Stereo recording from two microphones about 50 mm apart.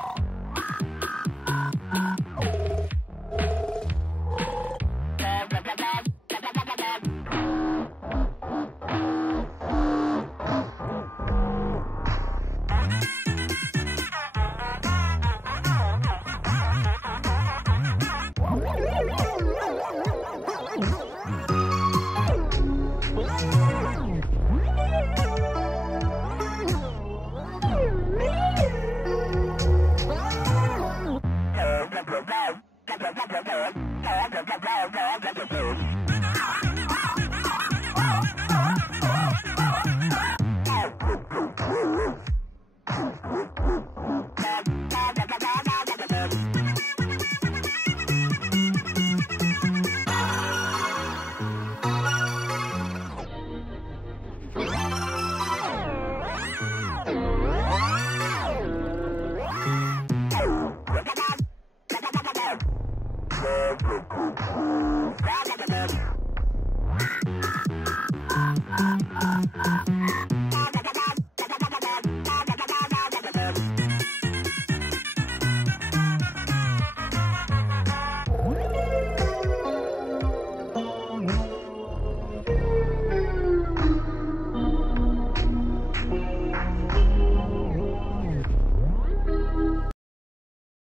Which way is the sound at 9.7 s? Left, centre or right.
Centre.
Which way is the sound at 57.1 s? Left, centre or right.
Centre.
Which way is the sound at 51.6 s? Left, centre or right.
Centre.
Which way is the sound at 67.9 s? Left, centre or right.
Right.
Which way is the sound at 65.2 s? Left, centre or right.
Left.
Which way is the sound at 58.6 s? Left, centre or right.
Right.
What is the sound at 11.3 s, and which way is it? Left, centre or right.
Vehicle, left.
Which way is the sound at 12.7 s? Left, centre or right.
Right.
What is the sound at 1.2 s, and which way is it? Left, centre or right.
Music, right.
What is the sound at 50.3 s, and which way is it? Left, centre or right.
Music, centre.